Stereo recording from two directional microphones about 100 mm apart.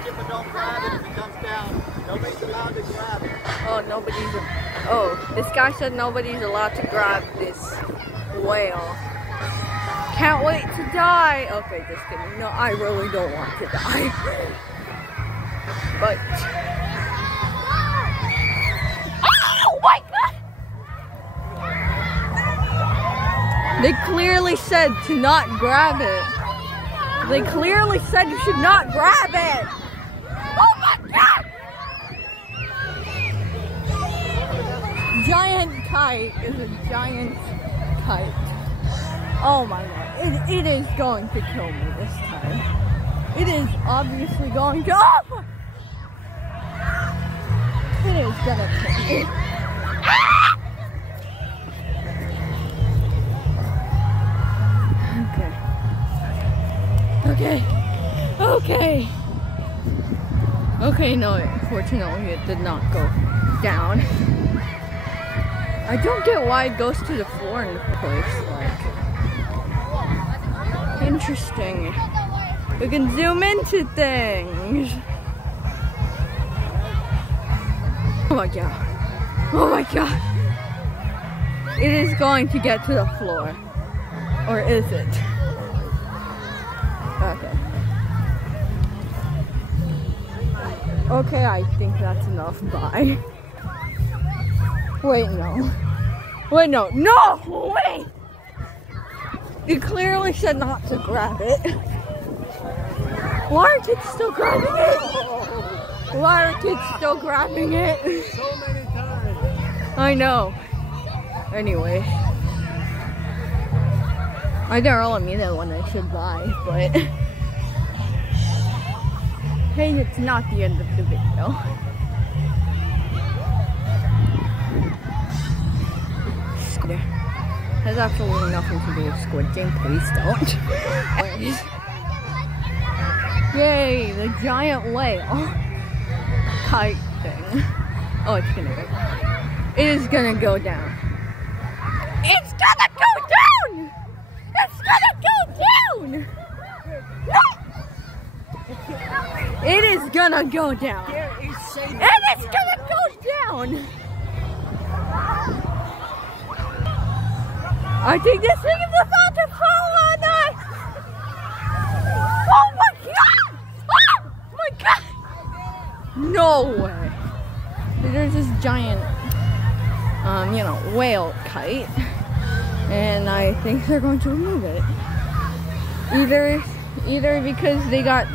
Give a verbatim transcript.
But don't grab it if it comes down. Nobody's allowed to grab it. Oh, nobody's. Oh, this guy said nobody's allowed to grab this whale. Can't wait to die. Okay, just kidding. No, I really don't want to die. But. Oh my God! They clearly said to not grab it. They clearly said you should not grab it. Oh my God! Giant kite is a giant kite. Oh my God. It, it is going to kill me this time. It is obviously going to. Oh! It is gonna kill me. Ah! Okay. Okay. Okay, no, fortunately it did not go down. I don't get why it goes to the floor in the place. Like, interesting. We can zoom into things. Oh my God. Oh my God. It is going to get to the floor. Or is it? Okay. Okay, I think that's enough. Bye. Wait, no. Wait, no. No! Wait! You clearly said not to grab it. Why are kids still grabbing it? Why are kids still grabbing it? So many times. I know. Anyway. I didn't really mean that one I should buy, but hey, it's not the end of the video. Squid has absolutely nothing to do with Squid Game, please don't. Yay, the giant whale kite thing. Oh, it's gonna go. It is gonna go down. It's gonna go down! It's gonna go down! No! It is gonna go down. It is gonna go down! I think this thing is about to fall on us! Oh my God! Oh my God! No way! There's this giant, um, you know, whale kite. And I think they're going to remove it. Either, either because they got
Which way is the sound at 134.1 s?
20° right (ahead or behind).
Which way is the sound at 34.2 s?
90° left.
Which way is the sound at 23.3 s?
30° left (ahead or behind).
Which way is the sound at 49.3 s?
Centre (ahead or behind).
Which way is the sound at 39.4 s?
25° right (ahead or behind).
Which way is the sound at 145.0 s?
55° left (ahead or behind).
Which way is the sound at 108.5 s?
50° left (ahead or behind).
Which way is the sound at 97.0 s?
15° right (ahead or behind).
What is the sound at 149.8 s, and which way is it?
Speech, 35° left (ahead or behind).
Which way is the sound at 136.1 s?
10° left (ahead or behind).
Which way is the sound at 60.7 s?
80° left.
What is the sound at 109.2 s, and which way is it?
Music, 45° left (ahead or behind).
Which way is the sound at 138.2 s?
Centre (ahead or behind).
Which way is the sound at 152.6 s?
40° right (ahead or behind).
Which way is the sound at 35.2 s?
55° right (ahead or behind).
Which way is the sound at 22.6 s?
40° left (ahead or behind).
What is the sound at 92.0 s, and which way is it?
Speech, 25° right (ahead or behind).